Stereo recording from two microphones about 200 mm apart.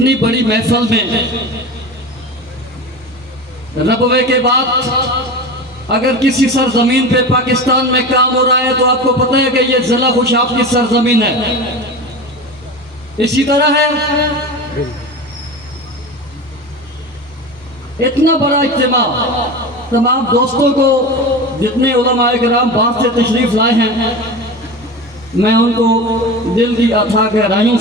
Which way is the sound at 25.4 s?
55° right (ahead or behind).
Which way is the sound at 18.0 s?
50° right (ahead or behind).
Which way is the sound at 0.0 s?
55° right (ahead or behind).